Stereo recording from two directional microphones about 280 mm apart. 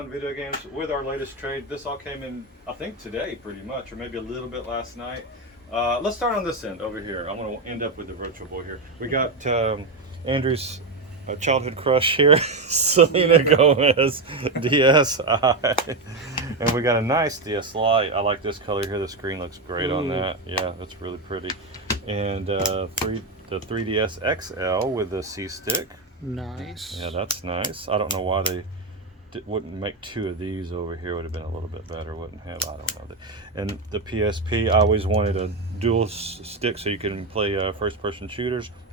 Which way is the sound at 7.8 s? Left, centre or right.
Right.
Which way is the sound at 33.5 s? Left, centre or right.
Centre.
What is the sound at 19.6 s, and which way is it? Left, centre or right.
Speech, centre.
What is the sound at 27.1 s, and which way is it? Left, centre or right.
Speech, centre.